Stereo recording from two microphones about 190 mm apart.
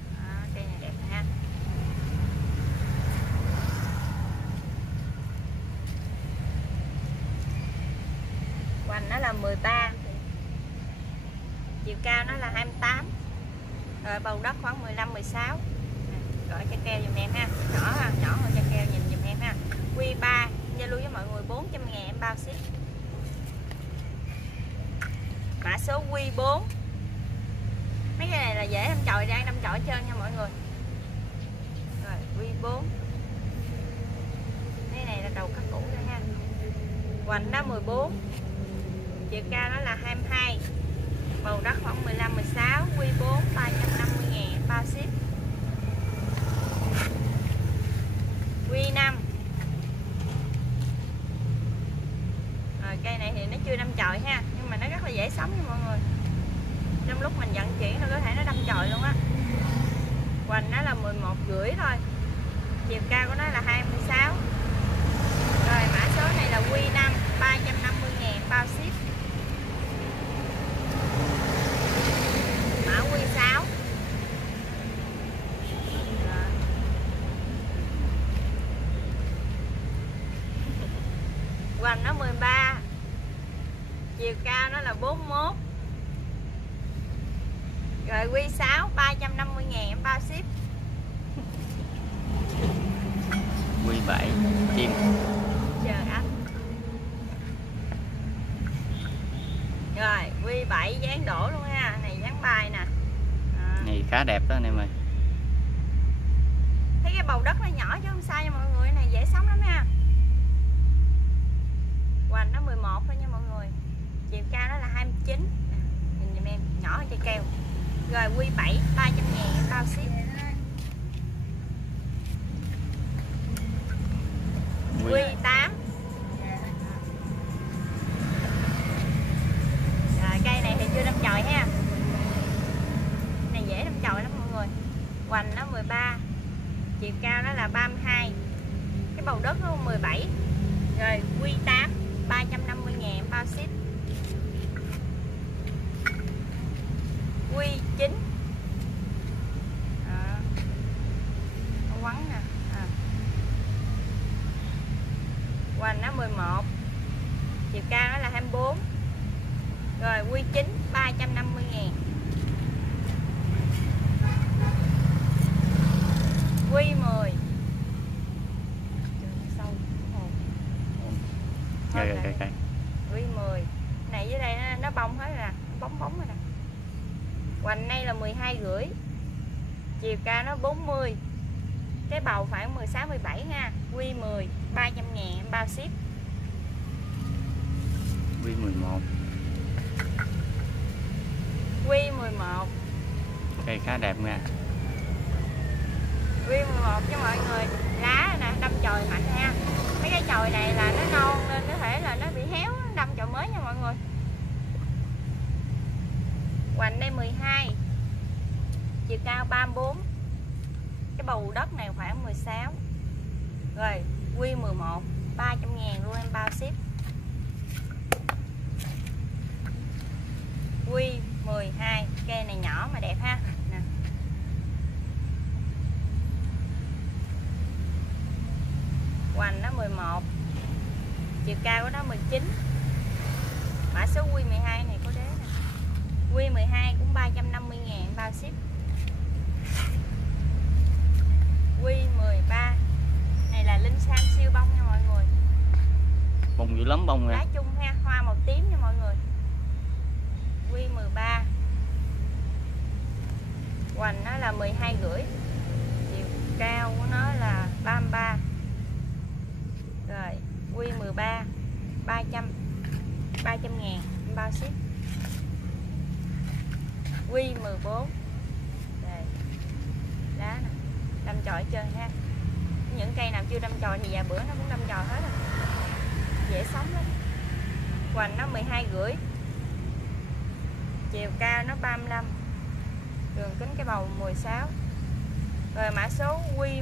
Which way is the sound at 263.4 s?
Centre (ahead or behind).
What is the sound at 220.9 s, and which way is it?
Vehicle, centre (ahead or behind).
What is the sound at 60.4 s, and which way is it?
Speech, 5° left (ahead or behind).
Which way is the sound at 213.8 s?
5° left (ahead or behind).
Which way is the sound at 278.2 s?
5° left (ahead or behind).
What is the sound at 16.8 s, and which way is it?
Speech, centre (ahead or behind).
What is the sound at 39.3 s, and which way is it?
Speech, 5° left (ahead or behind).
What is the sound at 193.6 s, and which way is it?
Speech, centre (ahead or behind).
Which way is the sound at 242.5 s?
5° left (ahead or behind).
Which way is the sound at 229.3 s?
5° left (ahead or behind).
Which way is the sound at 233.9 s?
Centre (ahead or behind).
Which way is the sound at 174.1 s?
5° left (ahead or behind).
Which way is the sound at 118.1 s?
Centre (ahead or behind).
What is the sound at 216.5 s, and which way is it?
Vehicle, 45° right (ahead or behind).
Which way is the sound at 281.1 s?
Centre (ahead or behind).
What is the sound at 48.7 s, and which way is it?
Vehicle, centre (ahead or behind).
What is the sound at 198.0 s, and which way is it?
Speech, centre (ahead or behind).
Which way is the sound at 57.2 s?
Centre (ahead or behind).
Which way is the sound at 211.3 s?
Centre (ahead or behind).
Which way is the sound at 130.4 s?
5° left (ahead or behind).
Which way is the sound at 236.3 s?
Centre (ahead or behind).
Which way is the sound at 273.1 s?
Centre (ahead or behind).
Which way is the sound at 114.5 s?
5° left (ahead or behind).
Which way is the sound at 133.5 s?
Centre (ahead or behind).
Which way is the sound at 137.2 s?
5° left (ahead or behind).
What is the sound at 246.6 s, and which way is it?
Vehicle, centre (ahead or behind).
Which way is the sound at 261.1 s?
Centre (ahead or behind).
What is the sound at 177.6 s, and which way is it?
Speech, 10° left (ahead or behind).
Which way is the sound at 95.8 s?
5° left (ahead or behind).